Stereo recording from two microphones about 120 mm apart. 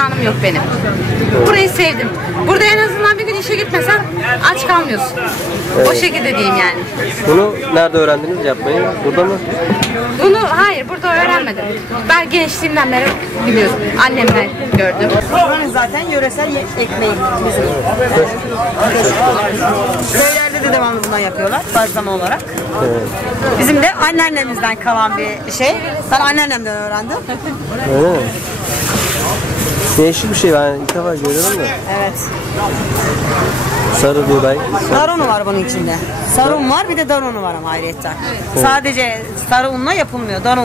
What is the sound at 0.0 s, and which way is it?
Speech, 5° left (ahead or behind).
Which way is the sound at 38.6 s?
15° left (ahead or behind).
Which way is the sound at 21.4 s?
10° left (ahead or behind).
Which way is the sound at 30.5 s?
15° left (ahead or behind).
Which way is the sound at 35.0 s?
25° left (ahead or behind).